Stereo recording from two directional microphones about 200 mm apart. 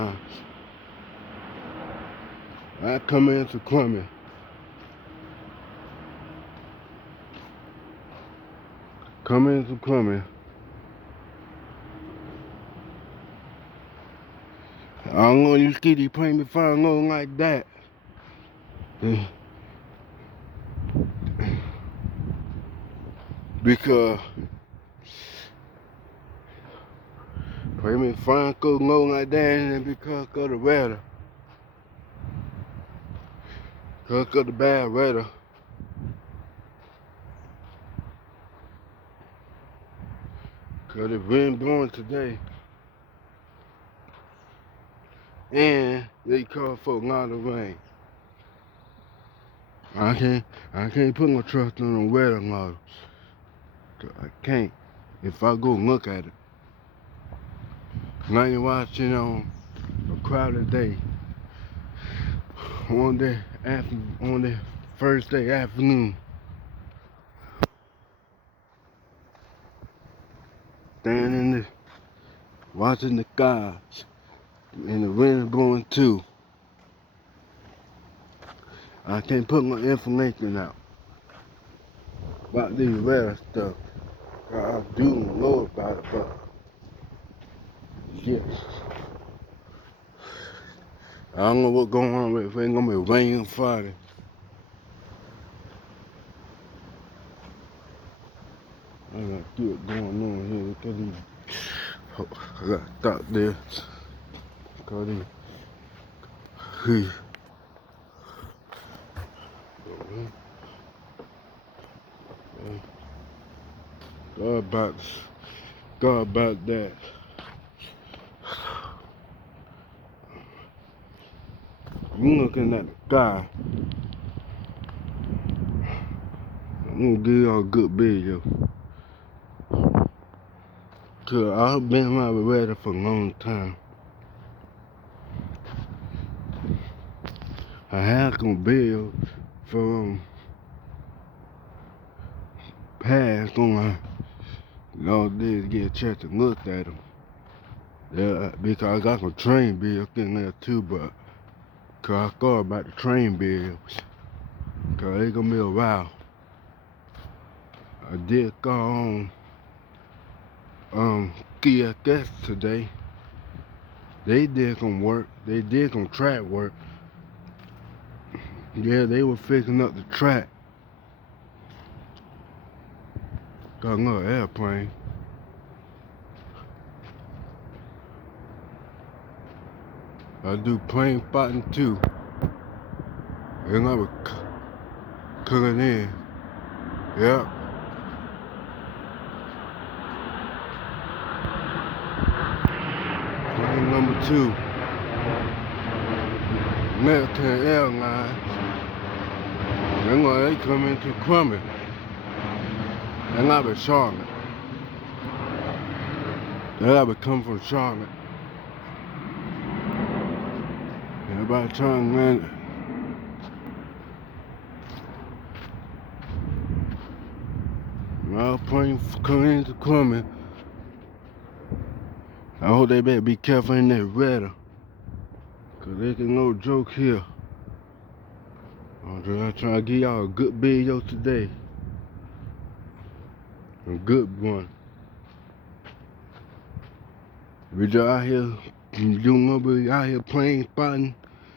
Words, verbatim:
I come into Kwame. Come into Kwame. I don't know you skitty playing me fire on like that. Because pray me fine go no like that and because of the weather. Because of the bad weather. Because it's been blowing today. And they call for a lot of rain. I can't I can't put my trust on the weather models. I can't if I go look at it. Now you're watching on a crowded day. On the after on the first day afternoon. Standing in the watching the skies and the wind blowing too. I can't put my information out about these weather stuff. I do know about it, but yes. I don't know what's going on with it. If it ain't gonna be rain Friday. I gotta see what's going on here because these, I gotta stop there. Because these, he, God about, God about that. You looking at the sky. I'm gonna give y'all a good video. Cause I've been around the weather for a long time. I have some video from past on y'all did get a chance to look at them. Yeah, because I got some train bills in there too, but cause I thought about the train bills. Cause they gonna be a while. I did call on um K S S today. They did some work. They did some track work. Yeah, they were fixing up the track. Got another airplane. I do plane spotting too. And I was coming in. Yep. Plane number two. American Airlines. Then they come into Kwame. And I was Charlotte. Then I would come from Charlotte. Everybody trying to land it. My plane coming into Kwame. I hope they better be careful in that weather. Cause there's no joke here. I'm just trying to give y'all a good video today. A good one. We just out here, you know, we out here playing, spotting.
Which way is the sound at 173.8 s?
60° left (ahead or behind).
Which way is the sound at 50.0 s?
40° left (ahead or behind).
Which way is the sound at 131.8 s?
35° left (ahead or behind).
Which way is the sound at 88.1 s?
30° left (ahead or behind).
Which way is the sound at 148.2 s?
35° left (ahead or behind).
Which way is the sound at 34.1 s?
40° left (ahead or behind).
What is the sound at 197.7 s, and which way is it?
Vehicle, 30° left (ahead or behind).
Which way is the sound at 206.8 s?
30° left (ahead or behind).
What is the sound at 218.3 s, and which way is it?
Speech, 50° left (ahead or behind).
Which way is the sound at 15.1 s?
40° left (ahead or behind).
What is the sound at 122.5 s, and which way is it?
Speech, 35° left (ahead or behind).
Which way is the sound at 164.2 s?
40° left (ahead or behind).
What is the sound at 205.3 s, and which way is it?
Vehicle, 20° left (ahead or behind).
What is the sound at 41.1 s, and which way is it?
Speech, 40° left (ahead or behind).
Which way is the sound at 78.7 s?
25° left (ahead or behind).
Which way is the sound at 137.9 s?
50° left (ahead or behind).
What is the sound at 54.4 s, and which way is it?
Speech, 45° left (ahead or behind).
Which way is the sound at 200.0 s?
30° left (ahead or behind).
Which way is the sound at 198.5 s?
5° left (ahead or behind).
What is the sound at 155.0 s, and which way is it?
Speech, 50° left (ahead or behind).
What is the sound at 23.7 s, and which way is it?
Speech, 55° left (ahead or behind).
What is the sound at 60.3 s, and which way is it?
Speech, 45° left (ahead or behind).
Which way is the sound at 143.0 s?
45° left (ahead or behind).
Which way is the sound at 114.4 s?
40° left (ahead or behind).